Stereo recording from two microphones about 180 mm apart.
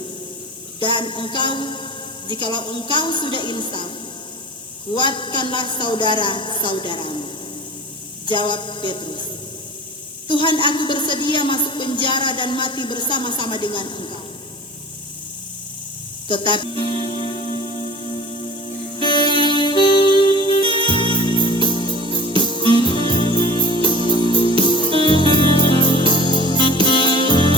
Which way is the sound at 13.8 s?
25° left (ahead or behind).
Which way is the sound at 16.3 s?
25° left (ahead or behind).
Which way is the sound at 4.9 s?
25° left (ahead or behind).